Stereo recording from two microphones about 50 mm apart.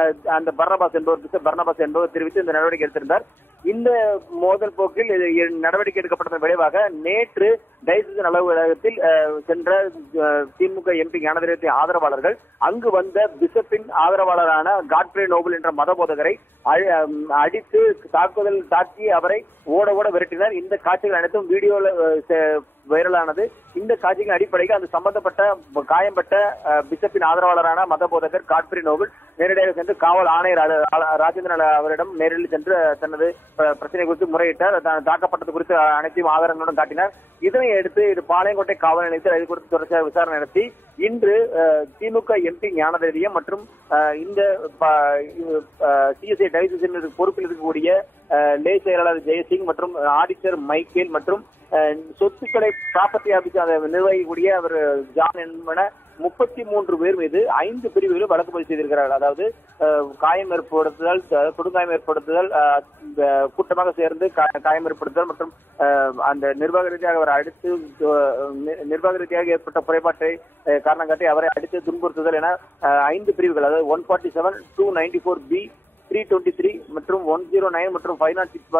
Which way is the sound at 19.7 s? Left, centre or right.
Left.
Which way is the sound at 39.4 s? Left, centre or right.
Left.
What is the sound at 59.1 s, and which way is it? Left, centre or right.
Speech, left.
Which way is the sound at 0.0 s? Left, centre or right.
Left.